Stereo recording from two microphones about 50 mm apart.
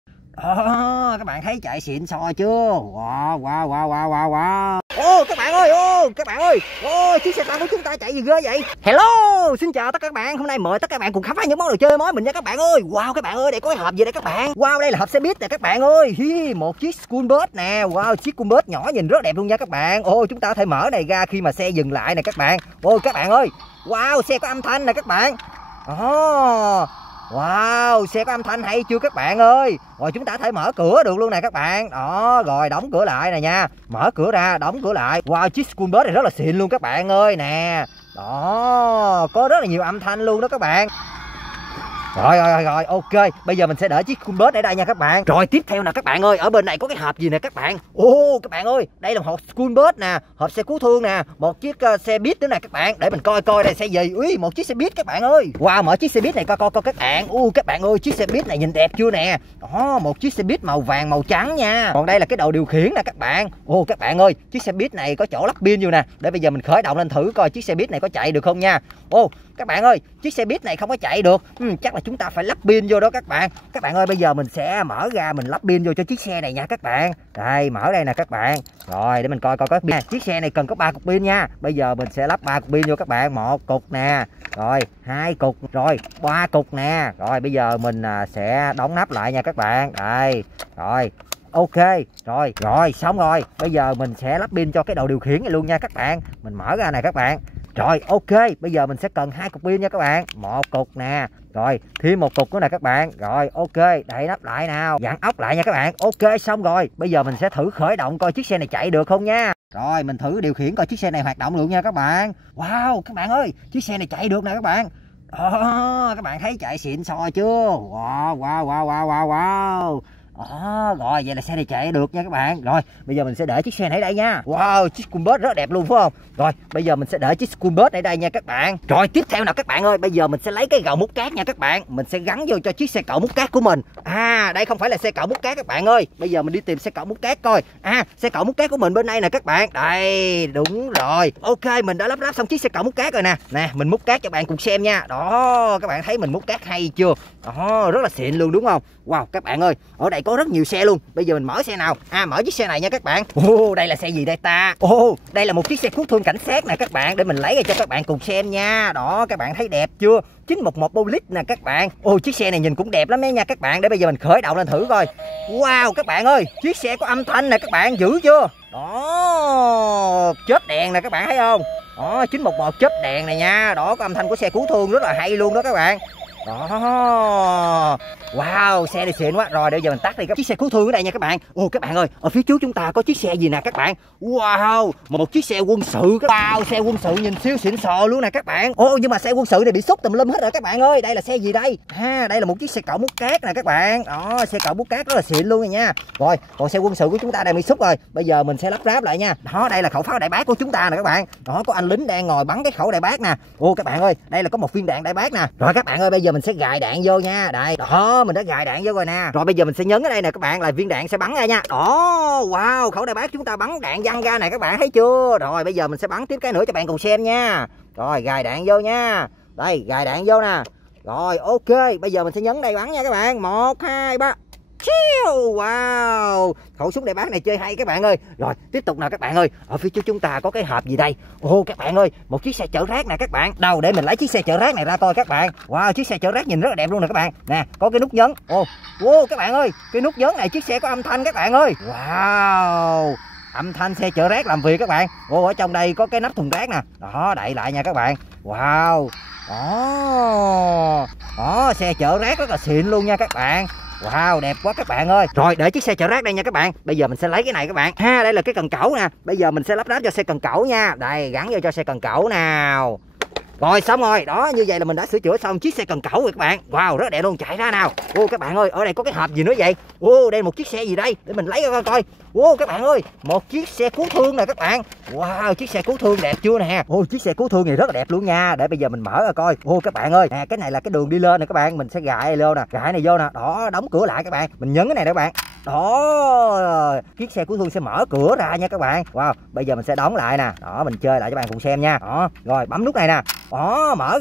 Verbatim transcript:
Đó, các bạn thấy chạy xịn sò chưa? Wow, wow, wow, wow, wow, wow. Ô, các bạn ơi, ô, các bạn ơi, ô, chiếc xe tăng của chúng ta chạy gì ghê vậy? Hello, xin chào tất cả các bạn. Hôm nay mời tất cả các bạn cùng khám phá những món đồ chơi mới mình nha các bạn ơi. Wow, các bạn ơi, đây có cái hộp gì đây các bạn? Wow, đây là hộp xe buýt nè các bạn ơi. Hi, một chiếc school bus nè. Wow, chiếc school bus nhỏ nhìn rất đẹp luôn nha các bạn. Ô, chúng ta có thể mở này ra khi mà xe dừng lại nè các bạn. Ôi các bạn ơi, wow, xe có âm thanh nè các bạn. Oh. Wow, xe có âm thanh hay chưa các bạn ơi? Rồi chúng ta có thể mở cửa được luôn nè các bạn. Đó, rồi đóng cửa lại nè nha. Mở cửa ra, đóng cửa lại. Wow, chiếc school bus này rất là xịn luôn các bạn ơi nè. Đó, có rất là nhiều âm thanh luôn đó các bạn. Rồi rồi rồi rồi, ok. Bây giờ mình sẽ để chiếc school bus ở đây nha các bạn. Rồi tiếp theo nè các bạn ơi, ở bên này có cái hộp gì nè các bạn. Ô các bạn ơi, đây là hộp school bus nè, hộp xe cứu thương nè, một chiếc uh, xe buýt nữa nè các bạn. Để mình coi coi đây xe gì. Ui, một chiếc xe buýt các bạn ơi. Wow, mở chiếc xe buýt này coi coi coi các bạn. U các bạn ơi, chiếc xe buýt này nhìn đẹp chưa nè. Đó, một chiếc xe buýt màu vàng màu trắng nha. Còn đây là cái đầu điều khiển nè các bạn. Ô các bạn ơi, chiếc xe buýt này có chỗ lắp pin vô nè. Để bây giờ mình khởi động lên thử coi chiếc xe buýt này có chạy được không nha. Ô các bạn ơi, chiếc xe buýt này không có chạy được. Ừ, chắc là chúng ta phải lắp pin vô đó các bạn. Các bạn ơi, bây giờ mình sẽ mở ra mình lắp pin vô cho chiếc xe này nha các bạn. Đây, mở đây nè các bạn. Rồi để mình coi coi có pin. Chiếc xe này cần có ba cục pin nha. Bây giờ mình sẽ lắp ba cục pin vô các bạn. Một cục nè, rồi hai cục, rồi ba cục nè. Rồi bây giờ mình sẽ đóng nắp lại nha các bạn. Đây, rồi ok, rồi rồi xong rồi. Bây giờ mình sẽ lắp pin cho cái đầu điều khiển này luôn nha các bạn. Mình mở ra này các bạn. Rồi ok, bây giờ mình sẽ cần hai cục pin nha các bạn. Một cục nè, rồi thêm một cục nữa nè các bạn. Rồi ok, đậy nắp lại nào, dặn ốc lại nha các bạn. Ok xong rồi, bây giờ mình sẽ thử khởi động coi chiếc xe này chạy được không nha. Rồi mình thử điều khiển coi chiếc xe này hoạt động luôn nha các bạn. Wow, các bạn ơi, chiếc xe này chạy được nè các bạn. Đó, các bạn thấy chạy xịn sò chưa? Wow, wow, wow, wow, wow, wow. Đó, rồi vậy là xe này chạy được nha các bạn. Rồi bây giờ mình sẽ để chiếc xe này ở đây nha. Wow, chiếc school bus rất đẹp luôn phải không? Rồi bây giờ mình sẽ để chiếc school bus ở đây nha các bạn. Rồi tiếp theo nào các bạn ơi, bây giờ mình sẽ lấy cái gầu múc cát nha các bạn. Mình sẽ gắn vô cho chiếc xe cẩu múc cát của mình. À, đây không phải là xe cẩu múc cát các bạn ơi. Bây giờ mình đi tìm xe cẩu múc cát coi. À, xe cẩu múc cát của mình bên đây nè các bạn. Đây, đúng rồi. Ok, mình đã lắp ráp xong chiếc xe cẩu múc cát rồi nè. Nè, mình múc cát cho bạn cùng xem nha. Đó, các bạn thấy mình múc cát hay chưa? Đó, rất là xịn luôn đúng không? Wow, các bạn ơi, ở đây có rất nhiều xe luôn. Bây giờ mình mở xe nào? À, mở chiếc xe này nha các bạn. Ô, đây là xe gì đây ta? Ô, đây là một chiếc xe cứu thương cảnh sát nè các bạn. Để mình lấy ra cho các bạn cùng xem nha. Đó, các bạn thấy đẹp chưa? chín một một Police nè các bạn. Ô, chiếc xe này nhìn cũng đẹp lắm đấy nha các bạn. Để bây giờ mình khởi động lên thử coi. Wow, các bạn ơi, chiếc xe có âm thanh nè các bạn, dữ chưa? Đó, chớp đèn nè các bạn thấy không? Đó, chín một một chớp đèn này nha. Đó, có âm thanh của xe cứu thương rất là hay luôn đó các bạn. Đó, wow, xe này xịn quá. Rồi bây giờ mình tắt đi các chiếc xe cứu thương ở đây nha các bạn. Ô các bạn ơi, ở phía trước chúng ta có chiếc xe gì nè các bạn. Wow, một chiếc xe quân sự. Wow, xe quân sự nhìn siêu xịn sò luôn nè các bạn. Ô nhưng mà xe quân sự này bị xúc tùm lum hết rồi các bạn ơi. Đây là xe gì đây? Ha, đây là một chiếc xe cẩu múc cát nè các bạn. Đó, xe cẩu múc cát rất là xịn luôn rồi nha. Rồi, còn xe quân sự của chúng ta đang bị xúc rồi. Bây giờ mình sẽ lắp ráp lại nha. Đó, đây là khẩu pháo đại bác của chúng ta nè các bạn. Đó, có anh lính đang ngồi bắn cái khẩu đại bác nè. Ô các bạn ơi, đây là có một viên đạn đại bác nè. Rồi các bạn ơi, bây giờ mình sẽ gài đạn vô nha. Đây, đó, mình đã gài đạn vô rồi nè. Rồi bây giờ mình sẽ nhấn ở đây nè các bạn, là viên đạn sẽ bắn ra nha. Đó, wow, khẩu đại bác chúng ta bắn đạn văng ra này các bạn thấy chưa? Rồi bây giờ mình sẽ bắn tiếp cái nữa cho bạn cùng xem nha. Rồi gài đạn vô nha. Đây, gài đạn vô nè. Rồi ok, bây giờ mình sẽ nhấn đây bắn nha các bạn. Một, hai, ba. Wow, khẩu súng đại bác này chơi hay các bạn ơi. Rồi tiếp tục nào các bạn ơi, ở phía trước chúng ta có cái hộp gì đây? Ô các bạn ơi, một chiếc xe chở rác nè các bạn. Đâu để mình lấy chiếc xe chở rác này ra coi các bạn. Wow, chiếc xe chở rác nhìn rất là đẹp luôn nè các bạn. Nè, có cái nút nhấn. Ô, ô các bạn ơi, cái nút nhấn này chiếc xe có âm thanh các bạn ơi. Wow, âm thanh xe chở rác làm việc các bạn. Ô, ở trong đây có cái nắp thùng rác nè. Đó, đậy lại nha các bạn. Wow, đó, đó, xe chở rác rất là xịn luôn nha các bạn. Wow, đẹp quá các bạn ơi. Rồi để chiếc xe chở rác đây nha các bạn. Bây giờ mình sẽ lấy cái này các bạn. Ha, đây là cái cần cẩu nè. Bây giờ mình sẽ lắp ráp cho xe cần cẩu nha. Đây, gắn vô cho xe cần cẩu nào. Rồi xong rồi. Đó, như vậy là mình đã sửa chữa xong chiếc xe cần cẩu rồi các bạn. Wow, rất đẹp luôn, chạy ra nào. Ô các bạn ơi, ở đây có cái hộp gì nữa vậy? Ô, đây một chiếc xe gì đây? Để mình lấy ra coi coi. Ô các bạn ơi, một chiếc xe cứu thương nè các bạn. Wow, chiếc xe cứu thương đẹp chưa nè. Ô, chiếc xe cứu thương này rất là đẹp luôn nha. Để bây giờ mình mở ra coi. Ô các bạn ơi, nè cái này là cái đường đi lên nè các bạn. Mình sẽ gài lên nè, gài này vô nè. Đó, đóng cửa lại các bạn. Mình nhấn cái này nè các bạn. Đó, chiếc xe cứu thương sẽ mở cửa ra nha các bạn. Wow, bây giờ mình sẽ đóng lại nè. Đó, mình chơi lại cho bạn cùng xem nha. Đó, rồi bấm nút này nè. Đó, mở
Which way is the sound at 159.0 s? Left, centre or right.
Left.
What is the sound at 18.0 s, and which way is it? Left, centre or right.
Speech, left.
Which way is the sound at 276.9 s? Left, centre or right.
Left.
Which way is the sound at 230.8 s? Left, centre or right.
Left.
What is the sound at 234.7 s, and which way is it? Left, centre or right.
Speech, left.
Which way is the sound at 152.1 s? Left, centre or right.
Centre.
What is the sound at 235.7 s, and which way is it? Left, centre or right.
Speech, left.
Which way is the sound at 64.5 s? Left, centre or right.
Centre.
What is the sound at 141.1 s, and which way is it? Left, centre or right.
Speech, centre.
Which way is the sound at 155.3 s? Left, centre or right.
Left.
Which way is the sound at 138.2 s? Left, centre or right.
Centre.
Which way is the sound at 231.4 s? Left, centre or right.
Left.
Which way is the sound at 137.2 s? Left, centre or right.
Right.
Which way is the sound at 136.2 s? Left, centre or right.
Centre.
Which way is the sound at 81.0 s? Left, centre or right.
Left.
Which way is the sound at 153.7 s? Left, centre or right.
Right.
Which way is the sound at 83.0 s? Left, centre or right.
Left.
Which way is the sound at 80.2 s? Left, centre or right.
Left.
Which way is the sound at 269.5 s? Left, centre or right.
Centre.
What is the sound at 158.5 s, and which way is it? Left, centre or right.
Speech, centre.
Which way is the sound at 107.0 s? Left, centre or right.
Left.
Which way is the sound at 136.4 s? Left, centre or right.
Centre.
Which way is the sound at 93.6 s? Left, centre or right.
Left.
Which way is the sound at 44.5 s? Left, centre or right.
Left.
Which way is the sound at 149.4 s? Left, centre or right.
Centre.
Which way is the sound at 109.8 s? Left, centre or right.
Left.